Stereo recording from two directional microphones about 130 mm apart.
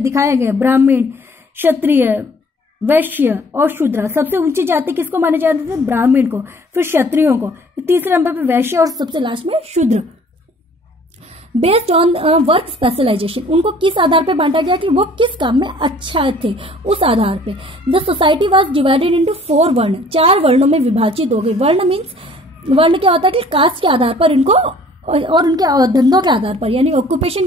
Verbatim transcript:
दिखाया गया ब्राह्मण, क्षत्रिय, वैश्य और शूद्र। सबसे ऊंची जाति किसको माने जाते थे? ब्राह्मण को, फिर क्षत्रियों को, तीसरे नंबर पे वैश्य और सबसे लास्ट में शूद्र। बेस्ड ऑन वर्क स्पेशलाइजेशन, उनको किस आधार पे बांटा गया कि वो किस काम में अच्छा थे, उस आधार पे। The society was divided into four वर्ण, चार वर्णों में विभाजित हो गई। वर्ण मीन्स, वर्ण क्या होता है कि कास्ट के आधार पर इनको और उनके धंधों के आधार पर, यानी ऑक्यूपेशन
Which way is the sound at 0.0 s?
25° right (ahead or behind).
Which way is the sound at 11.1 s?
50° right (ahead or behind).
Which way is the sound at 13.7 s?
40° right (ahead or behind).